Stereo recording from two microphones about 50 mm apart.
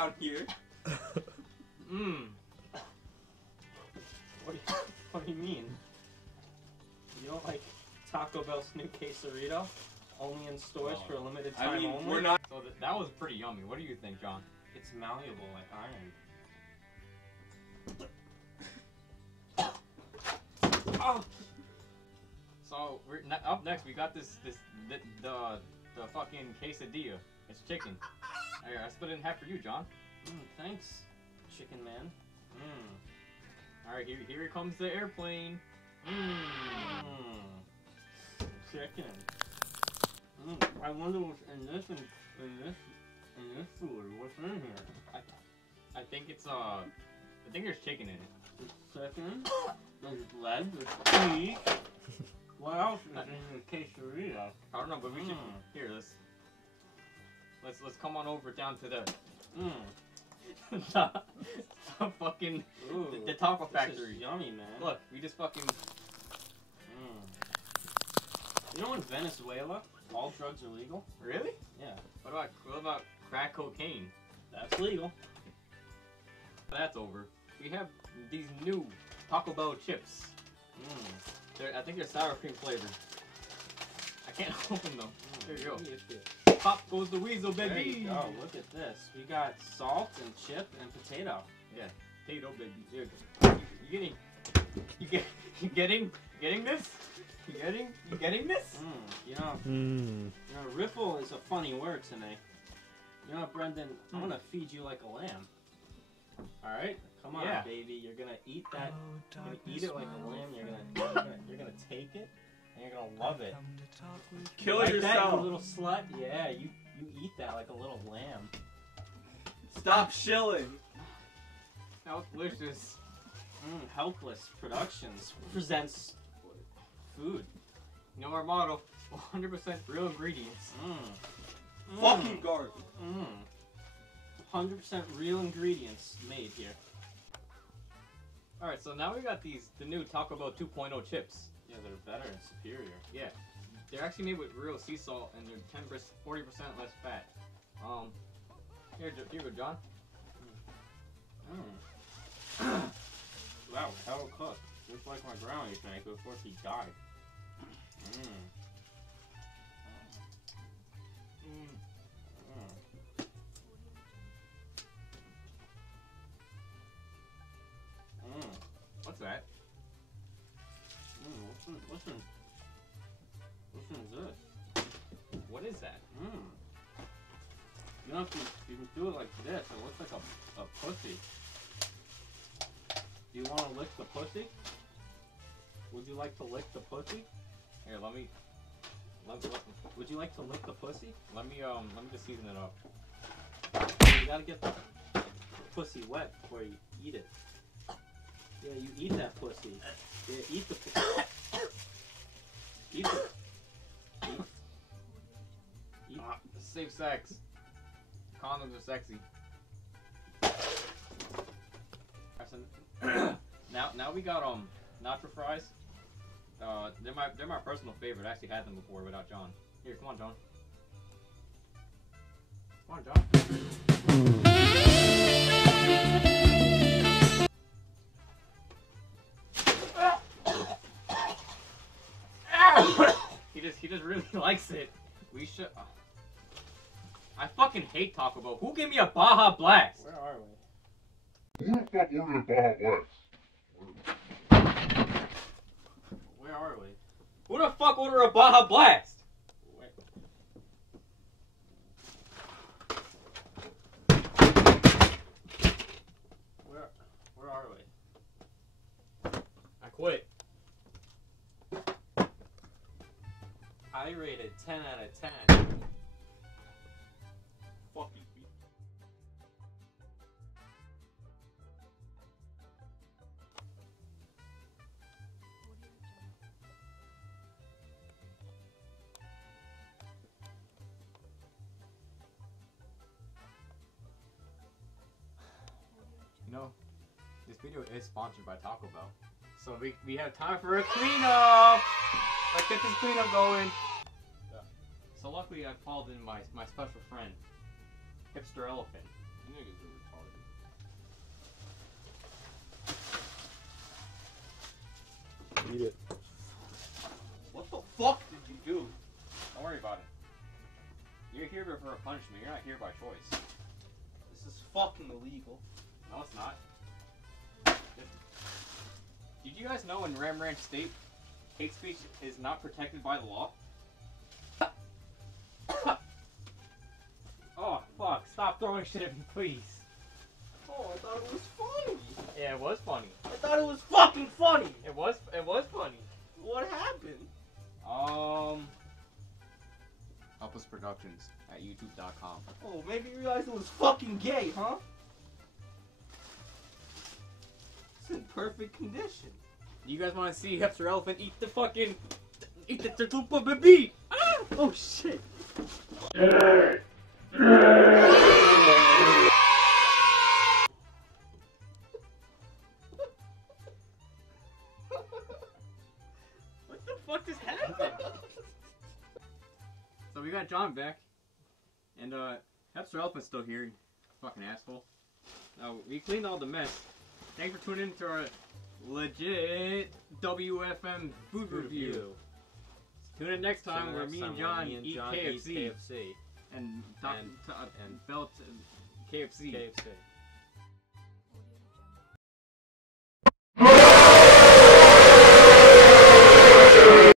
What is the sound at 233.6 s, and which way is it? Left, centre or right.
Speech, right.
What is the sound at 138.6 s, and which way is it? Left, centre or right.
Speech, right.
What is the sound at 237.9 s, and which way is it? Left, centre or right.
Speech, right.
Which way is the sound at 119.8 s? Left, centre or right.
Left.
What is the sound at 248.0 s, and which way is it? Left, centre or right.
Speech, right.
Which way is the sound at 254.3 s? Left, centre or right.
Right.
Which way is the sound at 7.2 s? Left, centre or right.
Left.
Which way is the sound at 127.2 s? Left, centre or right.
Right.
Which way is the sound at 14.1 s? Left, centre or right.
Centre.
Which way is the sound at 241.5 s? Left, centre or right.
Centre.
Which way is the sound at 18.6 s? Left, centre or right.
Right.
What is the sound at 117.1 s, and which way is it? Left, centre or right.
Speech, centre.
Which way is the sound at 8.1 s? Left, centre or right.
Centre.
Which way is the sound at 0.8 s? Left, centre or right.
Right.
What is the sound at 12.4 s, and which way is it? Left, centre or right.
Speech, right.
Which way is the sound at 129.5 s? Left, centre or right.
Right.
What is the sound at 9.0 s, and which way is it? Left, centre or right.
Speech, left.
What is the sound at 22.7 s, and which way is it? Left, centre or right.
Speech, centre.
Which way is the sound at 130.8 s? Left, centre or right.
Left.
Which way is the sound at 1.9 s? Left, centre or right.
Right.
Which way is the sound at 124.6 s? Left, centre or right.
Right.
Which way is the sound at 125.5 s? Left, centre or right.
Centre.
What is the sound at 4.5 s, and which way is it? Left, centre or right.
Speech, centre.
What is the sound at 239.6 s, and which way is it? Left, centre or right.
Speech, right.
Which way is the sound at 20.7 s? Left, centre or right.
Right.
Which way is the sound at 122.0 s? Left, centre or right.
Right.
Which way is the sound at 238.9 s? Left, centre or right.
Centre.